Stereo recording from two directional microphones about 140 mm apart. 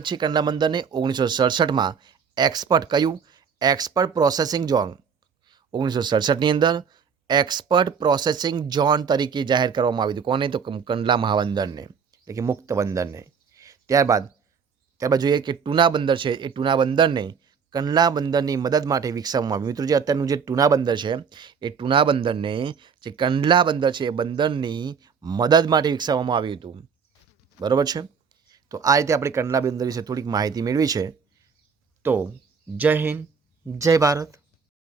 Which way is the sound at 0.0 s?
35° right (ahead or behind).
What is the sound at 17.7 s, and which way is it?
A man's voice, 30° right (ahead or behind).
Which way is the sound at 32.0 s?
15° right (ahead or behind).